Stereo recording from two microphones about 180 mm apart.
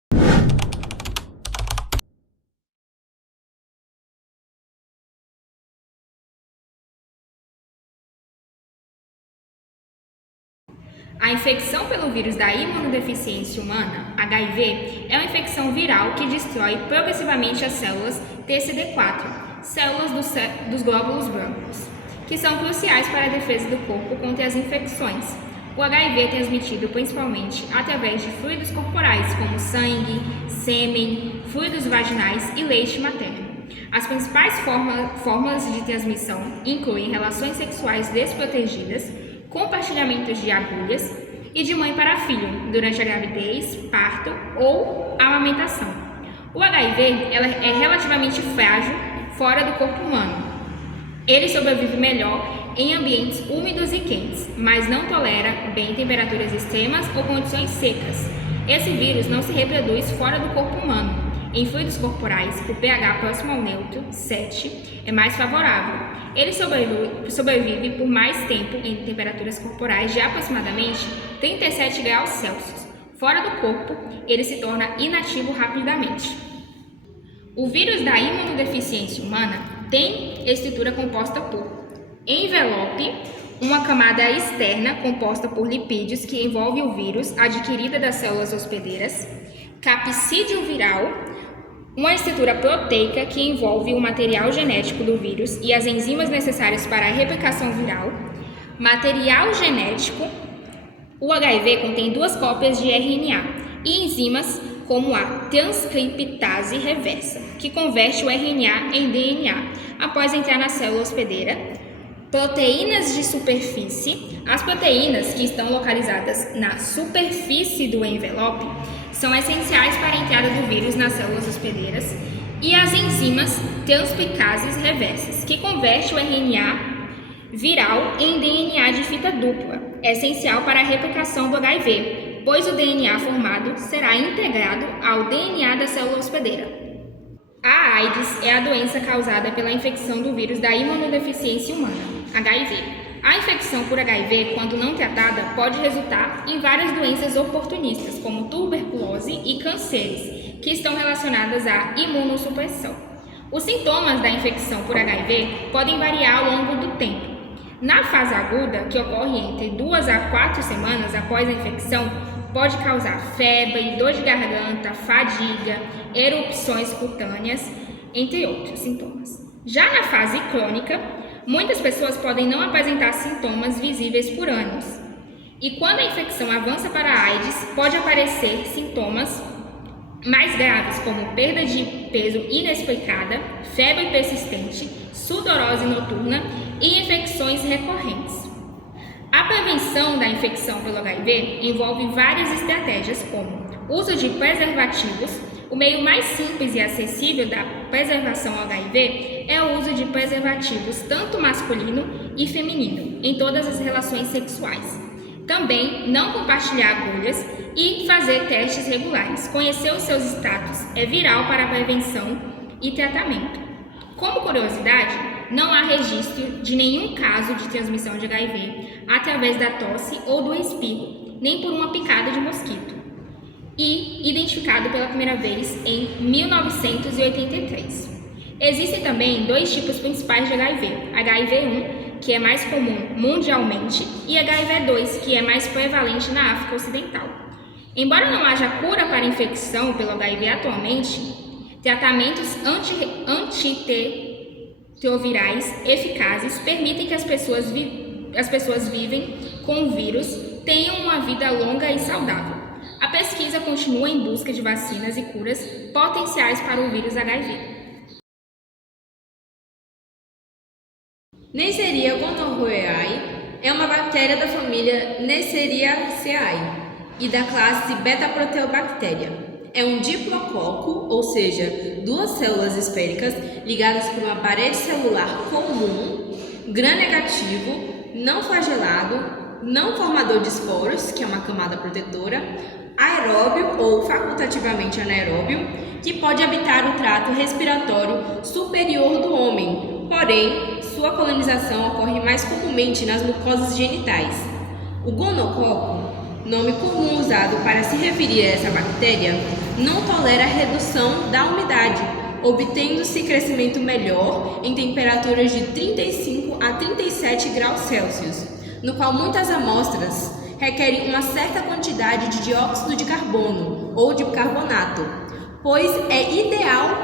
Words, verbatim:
A infecção pelo vírus da imunodeficiência humana, H I V, é uma infecção viral que destrói progressivamente as células T C D quatro, células do, dos glóbulos brancos, que são cruciais para a defesa do corpo contra as infecções. O H I V é transmitido principalmente através de fluidos corporais, como sangue, sêmen, fluidos vaginais e leite materno. As principais forma, formas de transmissão incluem relações sexuais desprotegidas, compartilhamentos de agulhas e de mãe para filho durante a gravidez, parto ou amamentação. O H I V ela é relativamente frágil fora do corpo humano. Ele sobrevive melhor em ambientes úmidos e quentes, mas não tolera bem temperaturas extremas ou condições secas. Esse vírus não se reproduz fora do corpo humano. Em fluidos corporais, o pH próximo ao neutro, sete, é mais favorável. Ele sobrevive, sobrevive por mais tempo em temperaturas corporais de aproximadamente trinta e sete graus Celsius. Fora do corpo, ele se torna inativo rapidamente. O vírus da imunodeficiência humana tem estrutura composta por envelope, uma camada externa composta por lipídios que envolve o vírus adquirida das células hospedeiras, capsídeo viral, uma estrutura proteica que envolve o material genético do vírus e as enzimas necessárias para a replicação viral, material genético. O H I V contém duas cópias de R N A e enzimas como a transcriptase reversa, que converte o R N A em D N A após entrar na célula hospedeira. Proteínas de superfície. As proteínas que estão localizadas na superfície do envelope são essenciais para a entrada do vírus nas células hospedeiras, e as enzimas transcriptases reversas, que converte o R N A viral em D N A de fita dupla, essencial para a replicação do H I V, pois o D N A formado será integrado ao D N A da célula hospedeira. A AIDS é a doença causada pela infecção do vírus da imunodeficiência humana, H I V. A infecção por H I V, quando não tratada, pode resultar em várias doenças oportunistas, como tuberculose e cânceres, que estão relacionadas à imunossupressão. Os sintomas da infecção por H I V podem variar ao longo do tempo. Na fase aguda, que ocorre entre duas a quatro semanas após a infecção, pode causar febre, dor de garganta, fadiga, erupções cutâneas, entre outros sintomas. Já na fase crônica, muitas pessoas podem não apresentar sintomas visíveis por anos. E quando a infecção avança para a AIDS, pode aparecer sintomas mais graves, como perda de peso inexplicada, febre persistente, sudorose noturna e infecções recorrentes. A prevenção da infecção pelo H I V envolve várias estratégias, como uso de preservativos. O meio mais simples e acessível da preservação ao H I V é o uso de preservativos tanto masculino e feminino em todas as relações sexuais. Também não compartilhar agulhas e fazer testes regulares. Conhecer os seus status é vital para a prevenção e tratamento. Como curiosidade, não há registro de nenhum caso de transmissão de H I V através da tosse ou do espirro, nem por uma picada de mosquito, e identificado pela primeira vez em mil novecentos e oitenta e três. Existem também dois tipos principais de H I V, H I V um, que é mais comum mundialmente, e H I V dois, que é mais prevalente na África Ocidental. Embora não haja cura para a infecção pelo H I V atualmente, tratamentos anti, antirretrovirais eficazes permitem que as pessoas, vi, as pessoas vivem com o vírus tenham uma vida longa e saudável. A pesquisa continua em busca de vacinas e curas potenciais para o vírus H I V. Neisseria gonorrhoeae é uma bactéria da família Neisseriaceae e da classe Beta-proteobactéria. É um diplococo, ou seja, duas células esféricas ligadas por uma parede celular comum, gram-negativo, não flagelado, não formador de esporos, que é uma camada protetora, aeróbio ou facultativamente anaeróbio, que pode habitar o trato respiratório superior do homem, porém, sua colonização ocorre mais comumente nas mucosas genitais. O gonococo, nome comum usado para se referir a essa bactéria, não tolera a redução da umidade, obtendo-se crescimento melhor em temperaturas de trinta e cinco a trinta e sete graus Celsius, no qual muitas amostras requerem uma certa quantidade de dióxido de carbono ou de carbonato, pois é ideal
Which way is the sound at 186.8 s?
70° left (ahead or behind).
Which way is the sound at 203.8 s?
70° left (ahead or behind).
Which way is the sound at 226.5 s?
70° left (ahead or behind).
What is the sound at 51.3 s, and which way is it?
A woman's voice, 65° left (ahead or behind).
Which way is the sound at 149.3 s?
70° left (ahead or behind).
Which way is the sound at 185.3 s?
70° left (ahead or behind).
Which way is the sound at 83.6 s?
70° left (ahead or behind).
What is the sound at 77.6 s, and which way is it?
A woman's voice, 85° left.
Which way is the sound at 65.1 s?
70° left (ahead or behind).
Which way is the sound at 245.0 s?
70° left (ahead or behind).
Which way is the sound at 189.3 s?
75° left (ahead or behind).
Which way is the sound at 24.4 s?
70° left (ahead or behind).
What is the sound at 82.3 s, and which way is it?
A woman's voice, 90° left.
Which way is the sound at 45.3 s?
70° left (ahead or behind).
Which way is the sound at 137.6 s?
70° left (ahead or behind).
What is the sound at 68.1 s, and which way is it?
A woman's voice, 70° left (ahead or behind).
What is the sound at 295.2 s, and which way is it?
A woman's voice, 65° left (ahead or behind).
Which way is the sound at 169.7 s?
70° left (ahead or behind).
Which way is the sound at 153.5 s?
70° left (ahead or behind).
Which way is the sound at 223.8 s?
70° left (ahead or behind).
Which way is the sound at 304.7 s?
70° left (ahead or behind).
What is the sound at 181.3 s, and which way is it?
A woman's voice, 65° left (ahead or behind).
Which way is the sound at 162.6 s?
70° left (ahead or behind).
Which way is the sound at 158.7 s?
70° left (ahead or behind).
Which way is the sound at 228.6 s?
70° left (ahead or behind).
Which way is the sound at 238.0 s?
70° left (ahead or behind).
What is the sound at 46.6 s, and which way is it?
A woman's voice, 65° left (ahead or behind).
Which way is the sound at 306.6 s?
70° left (ahead or behind).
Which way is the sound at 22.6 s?
65° left (ahead or behind).